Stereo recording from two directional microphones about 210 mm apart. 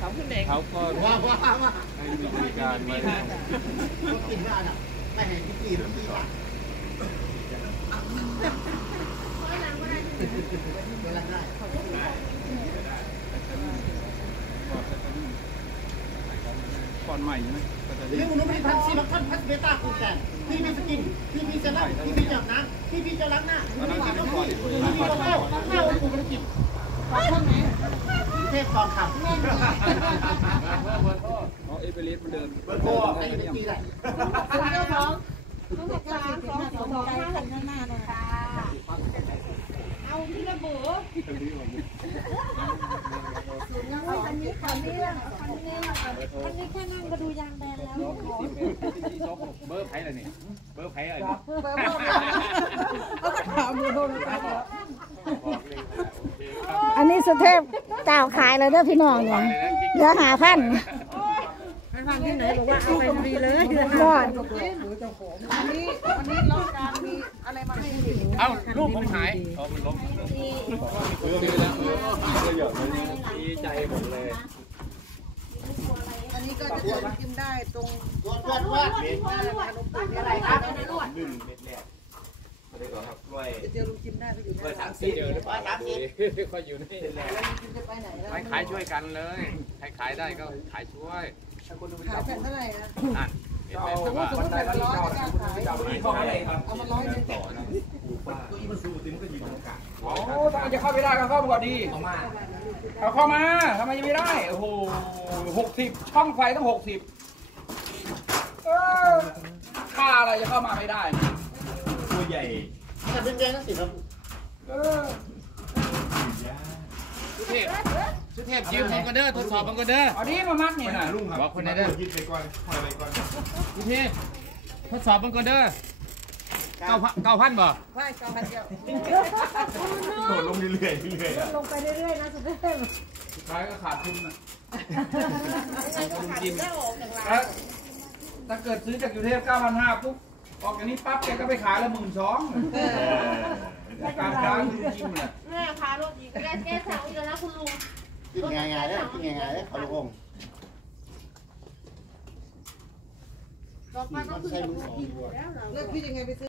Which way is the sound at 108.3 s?
15° left (ahead or behind).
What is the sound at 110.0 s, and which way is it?
Speech, 10° left (ahead or behind).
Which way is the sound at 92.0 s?
20° right (ahead or behind).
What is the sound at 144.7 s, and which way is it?
Speech, 10° right (ahead or behind).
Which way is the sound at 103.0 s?
5° left (ahead or behind).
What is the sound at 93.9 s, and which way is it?
Speech, centre (ahead or behind).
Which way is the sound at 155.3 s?
40° left (ahead or behind).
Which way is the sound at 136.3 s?
Centre (ahead or behind).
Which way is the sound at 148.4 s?
10° left (ahead or behind).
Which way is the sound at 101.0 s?
5° left (ahead or behind).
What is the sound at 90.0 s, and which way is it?
Speech, centre (ahead or behind).